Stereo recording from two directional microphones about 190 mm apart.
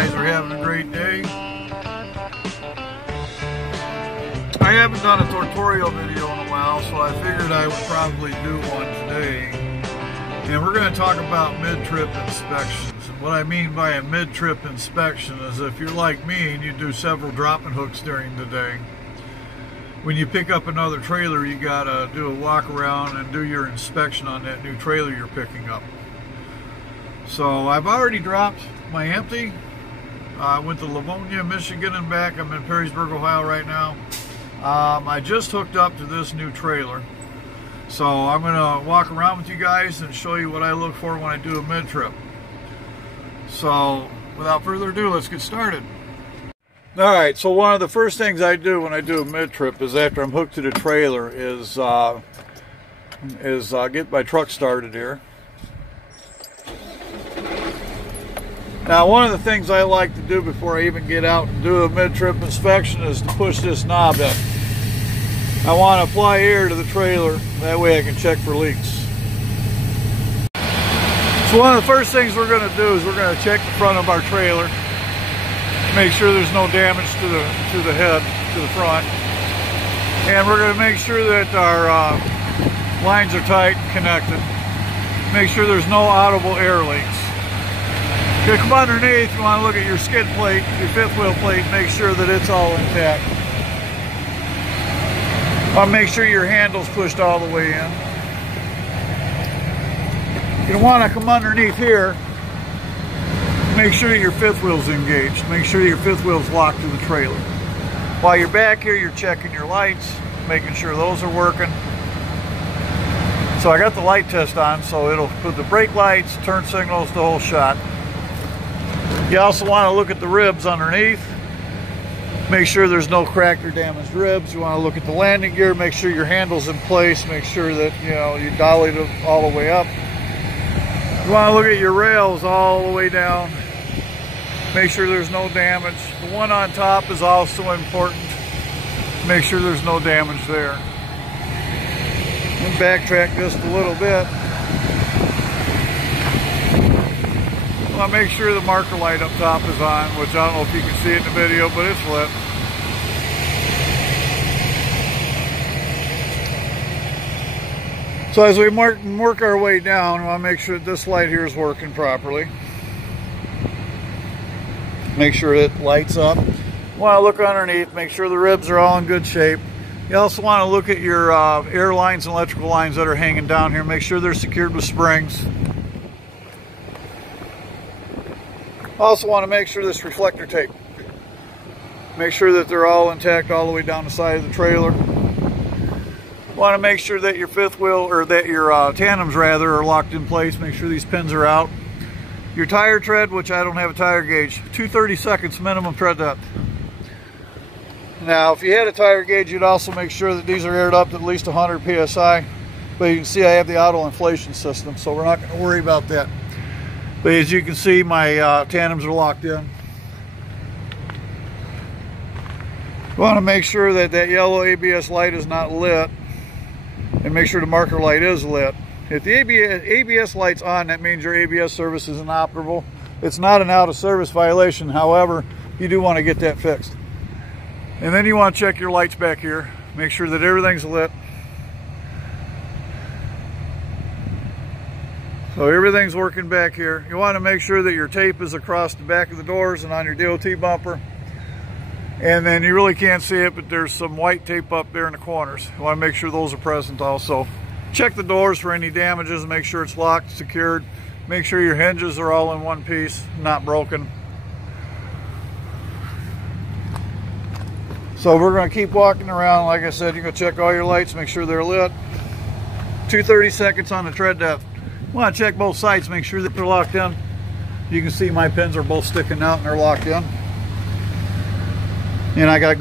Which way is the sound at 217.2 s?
10° left (ahead or behind).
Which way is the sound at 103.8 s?
10° left (ahead or behind).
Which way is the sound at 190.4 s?
10° right (ahead or behind).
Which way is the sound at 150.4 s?
10° left (ahead or behind).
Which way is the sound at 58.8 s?
5° left (ahead or behind).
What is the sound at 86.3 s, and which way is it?
Speech, centre (ahead or behind).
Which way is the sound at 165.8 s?
15° right (ahead or behind).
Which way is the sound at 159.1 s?
10° left (ahead or behind).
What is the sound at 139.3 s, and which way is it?
Speech, 10° left (ahead or behind).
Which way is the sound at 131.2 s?
10° left (ahead or behind).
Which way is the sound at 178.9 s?
5° left (ahead or behind).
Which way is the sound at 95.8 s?
5° left (ahead or behind).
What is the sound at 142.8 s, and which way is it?
Speech, 5° left (ahead or behind).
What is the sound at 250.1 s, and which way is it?
Speech, 15° left (ahead or behind).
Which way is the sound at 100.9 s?
5° right (ahead or behind).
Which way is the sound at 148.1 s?
5° left (ahead or behind).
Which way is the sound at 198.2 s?
5° left (ahead or behind).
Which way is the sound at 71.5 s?
10° left (ahead or behind).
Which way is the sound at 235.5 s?
10° left (ahead or behind).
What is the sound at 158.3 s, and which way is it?
Speech, 10° left (ahead or behind).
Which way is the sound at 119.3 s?
5° right (ahead or behind).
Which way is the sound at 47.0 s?
5° left (ahead or behind).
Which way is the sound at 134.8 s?
10° left (ahead or behind).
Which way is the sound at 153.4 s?
45° left (ahead or behind).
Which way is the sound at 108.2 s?
5° left (ahead or behind).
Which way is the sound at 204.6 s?
Centre (ahead or behind).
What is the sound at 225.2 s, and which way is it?
Speech, 10° left (ahead or behind).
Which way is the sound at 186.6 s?
5° right (ahead or behind).